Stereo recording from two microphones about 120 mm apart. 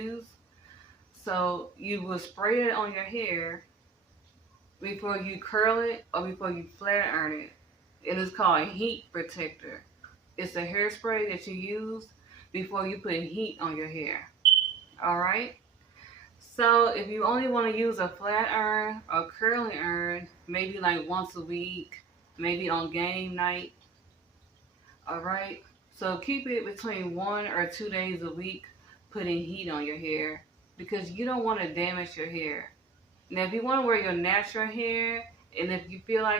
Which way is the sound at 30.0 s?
45° left (ahead or behind).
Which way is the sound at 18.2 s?
40° left (ahead or behind).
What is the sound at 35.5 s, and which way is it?
Speech, 50° left (ahead or behind).